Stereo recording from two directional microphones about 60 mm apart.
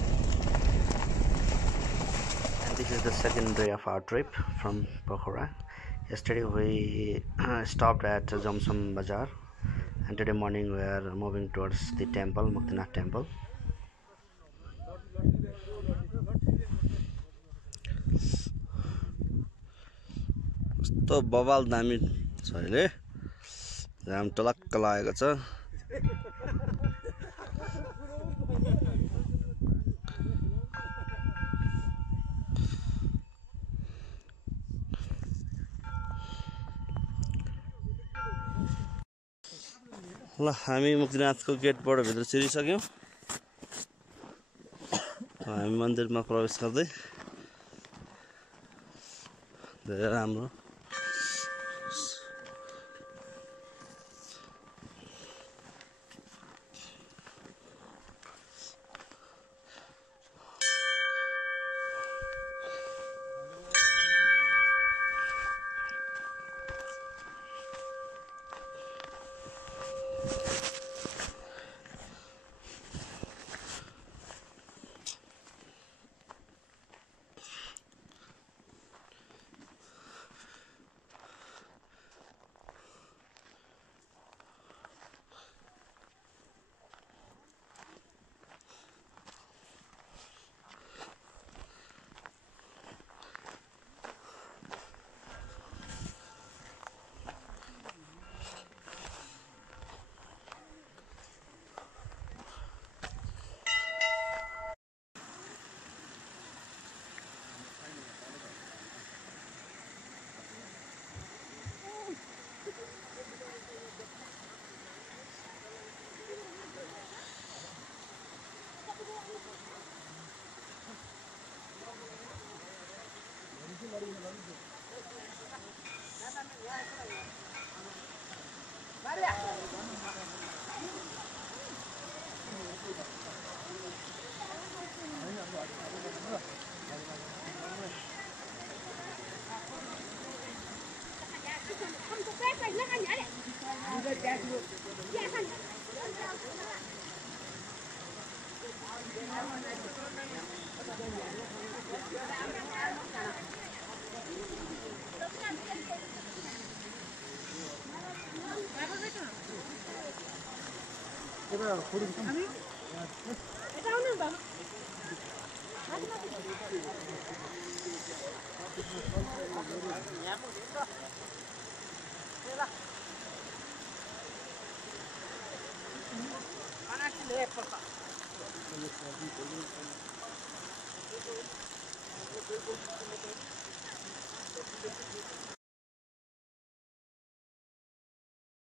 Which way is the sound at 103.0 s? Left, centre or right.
Centre.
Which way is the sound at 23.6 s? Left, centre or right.
Centre.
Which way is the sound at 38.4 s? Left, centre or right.
Centre.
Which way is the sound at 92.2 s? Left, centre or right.
Centre.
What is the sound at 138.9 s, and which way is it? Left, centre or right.
Vehicle, centre.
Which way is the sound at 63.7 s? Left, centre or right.
Right.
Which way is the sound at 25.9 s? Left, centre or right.
Left.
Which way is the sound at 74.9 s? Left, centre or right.
Centre.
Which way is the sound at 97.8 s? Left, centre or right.
Centre.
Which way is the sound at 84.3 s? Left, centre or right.
Centre.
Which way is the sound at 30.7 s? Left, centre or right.
Left.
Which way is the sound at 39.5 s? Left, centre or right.
Centre.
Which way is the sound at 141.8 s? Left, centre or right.
Centre.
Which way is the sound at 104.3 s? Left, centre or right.
Centre.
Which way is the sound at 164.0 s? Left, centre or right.
Right.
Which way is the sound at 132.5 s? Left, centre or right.
Centre.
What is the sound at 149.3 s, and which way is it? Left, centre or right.
Speech, centre.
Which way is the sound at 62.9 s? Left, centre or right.
Centre.